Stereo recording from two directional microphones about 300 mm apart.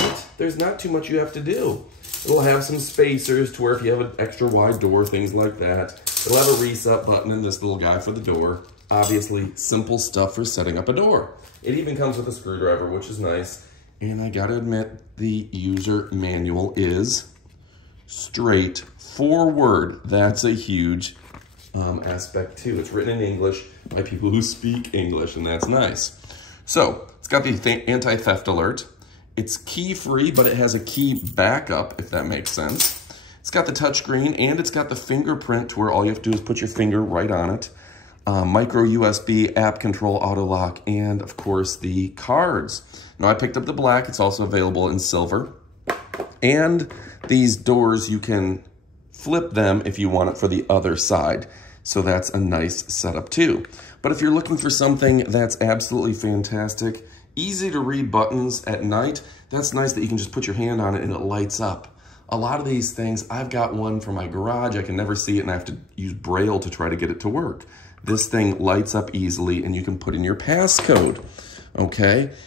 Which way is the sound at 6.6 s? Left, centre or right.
Left.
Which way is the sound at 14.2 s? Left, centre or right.
Centre.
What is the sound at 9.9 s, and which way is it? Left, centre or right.
Speech, centre.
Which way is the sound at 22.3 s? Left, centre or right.
Left.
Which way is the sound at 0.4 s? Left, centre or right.
Left.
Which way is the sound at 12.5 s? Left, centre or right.
Left.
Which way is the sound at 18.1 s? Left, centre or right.
Centre.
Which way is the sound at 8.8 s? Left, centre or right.
Left.